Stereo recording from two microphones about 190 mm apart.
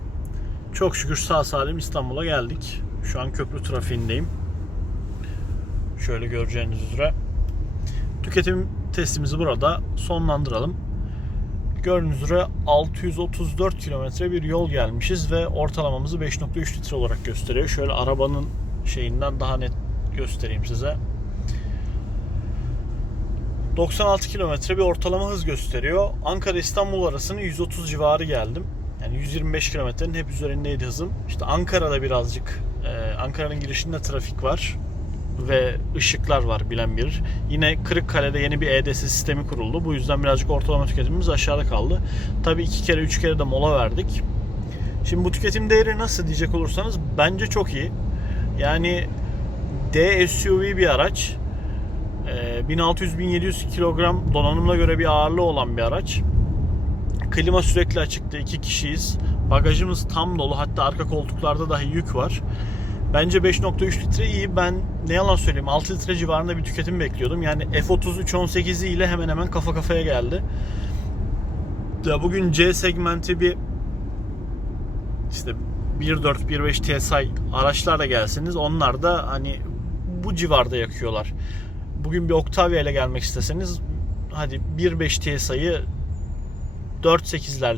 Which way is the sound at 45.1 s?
15° right (ahead or behind).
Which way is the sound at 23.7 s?
10° right (ahead or behind).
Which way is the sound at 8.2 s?
5° right (ahead or behind).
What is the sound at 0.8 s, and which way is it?
Speech, 10° right (ahead or behind).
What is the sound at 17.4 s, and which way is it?
Speech, 25° left (ahead or behind).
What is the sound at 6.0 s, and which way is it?
Speech, 5° right (ahead or behind).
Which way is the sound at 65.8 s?
5° right (ahead or behind).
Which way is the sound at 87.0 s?
5° right (ahead or behind).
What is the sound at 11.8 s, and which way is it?
Speech, 5° right (ahead or behind).